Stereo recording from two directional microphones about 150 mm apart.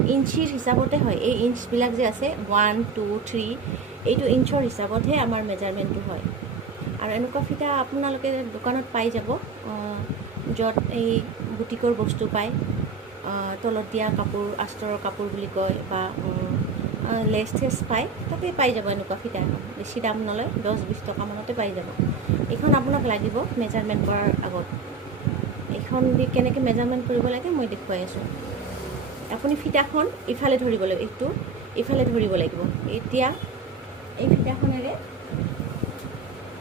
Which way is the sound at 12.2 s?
50° right (ahead or behind).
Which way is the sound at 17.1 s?
50° right (ahead or behind).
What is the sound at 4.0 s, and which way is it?
Speech, 50° right (ahead or behind).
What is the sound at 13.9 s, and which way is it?
Speech, 50° right (ahead or behind).